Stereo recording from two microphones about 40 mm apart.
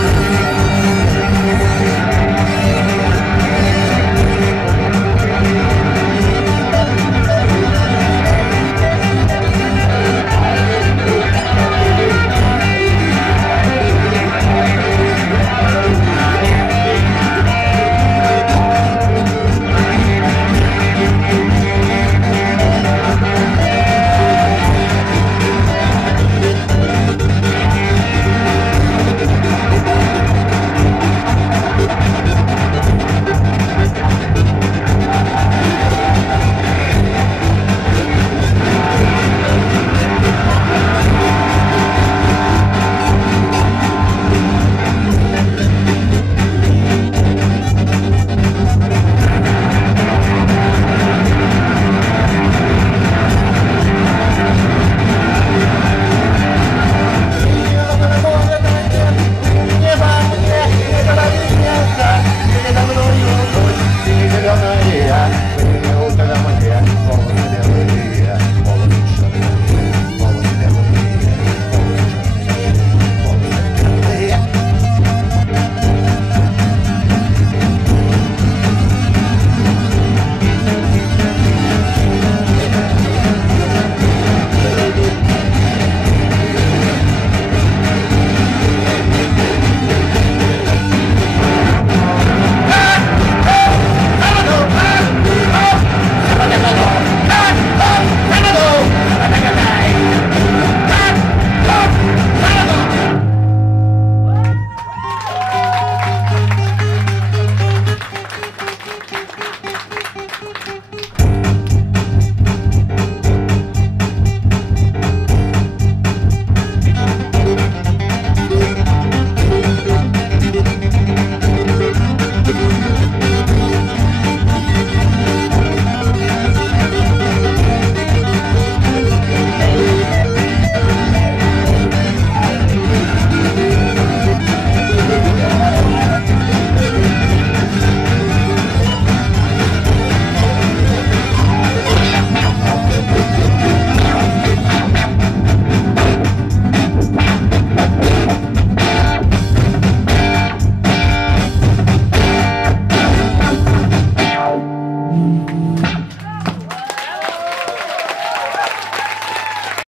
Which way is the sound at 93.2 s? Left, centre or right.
Centre.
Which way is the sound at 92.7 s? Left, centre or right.
Centre.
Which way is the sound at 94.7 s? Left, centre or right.
Centre.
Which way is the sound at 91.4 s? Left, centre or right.
Centre.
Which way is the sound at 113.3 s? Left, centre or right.
Centre.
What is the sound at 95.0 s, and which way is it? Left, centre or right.
Music, centre.